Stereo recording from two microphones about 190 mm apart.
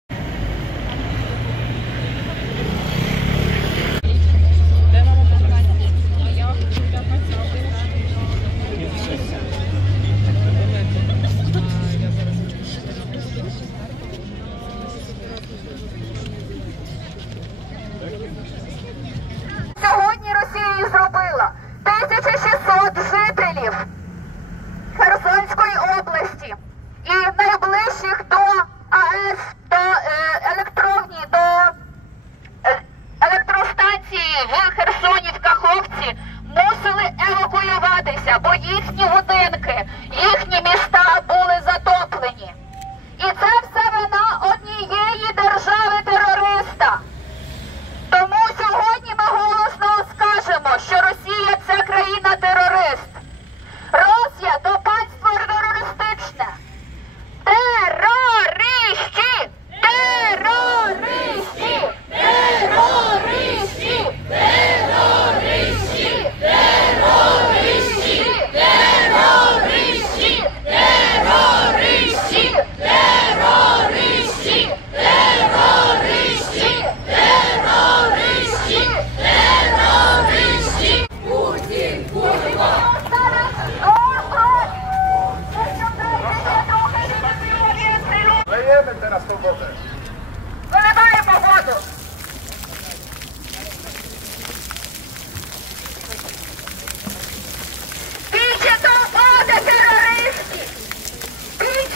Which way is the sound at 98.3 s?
65° right (ahead or behind).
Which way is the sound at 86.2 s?
20° left (ahead or behind).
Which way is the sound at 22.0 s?
35° left (ahead or behind).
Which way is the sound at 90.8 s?
70° right (ahead or behind).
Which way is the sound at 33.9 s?
Centre (ahead or behind).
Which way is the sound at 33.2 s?
35° left (ahead or behind).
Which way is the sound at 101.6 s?
55° right (ahead or behind).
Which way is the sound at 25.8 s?
Centre (ahead or behind).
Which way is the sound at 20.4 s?
5° right (ahead or behind).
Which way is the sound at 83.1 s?
20° right (ahead or behind).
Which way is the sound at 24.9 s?
35° left (ahead or behind).